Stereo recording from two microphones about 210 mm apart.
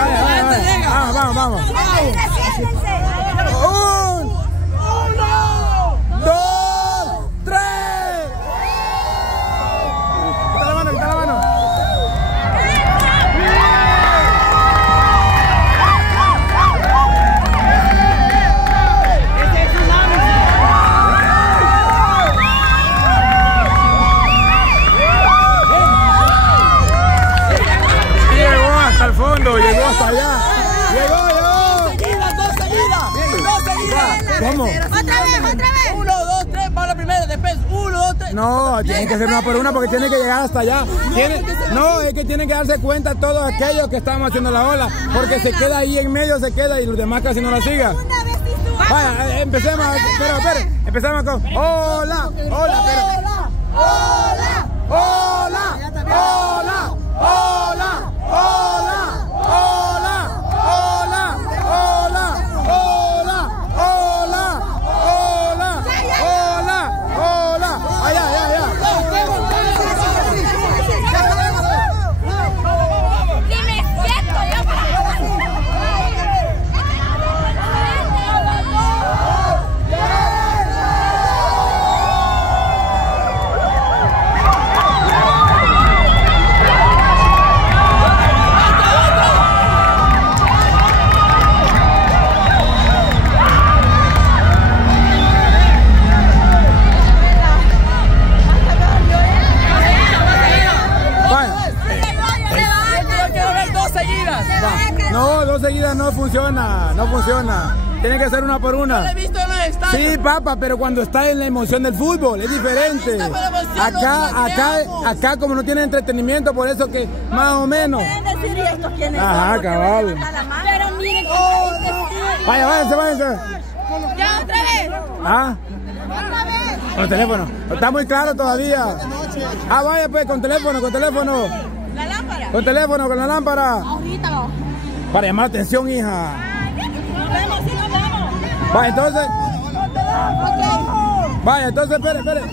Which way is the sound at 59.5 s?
10° left (ahead or behind).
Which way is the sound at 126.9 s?
25° left (ahead or behind).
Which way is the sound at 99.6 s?
55° left (ahead or behind).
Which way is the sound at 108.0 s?
20° left (ahead or behind).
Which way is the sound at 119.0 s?
20° left (ahead or behind).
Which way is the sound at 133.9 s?
20° right (ahead or behind).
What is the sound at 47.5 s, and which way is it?
Speech, 30° left (ahead or behind).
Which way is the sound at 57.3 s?
5° left (ahead or behind).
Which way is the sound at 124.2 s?
30° right (ahead or behind).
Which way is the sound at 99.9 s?
55° left (ahead or behind).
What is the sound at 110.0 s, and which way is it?
Speech, 15° left (ahead or behind).